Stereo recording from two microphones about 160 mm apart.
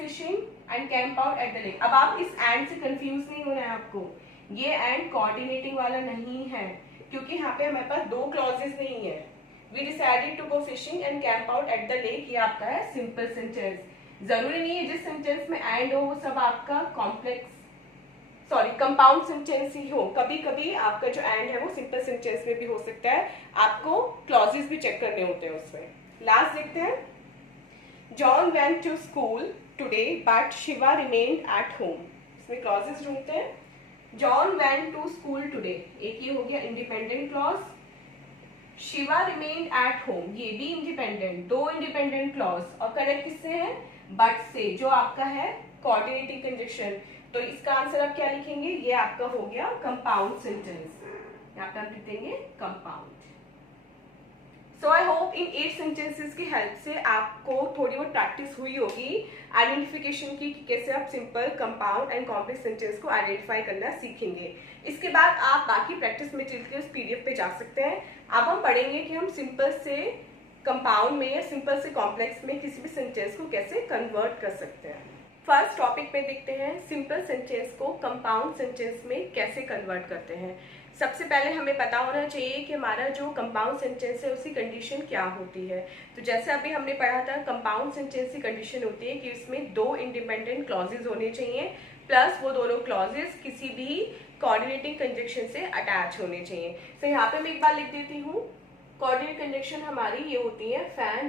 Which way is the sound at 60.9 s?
25° right (ahead or behind).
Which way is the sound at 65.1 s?
25° right (ahead or behind).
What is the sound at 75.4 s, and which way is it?
A woman's voice, 10° right (ahead or behind).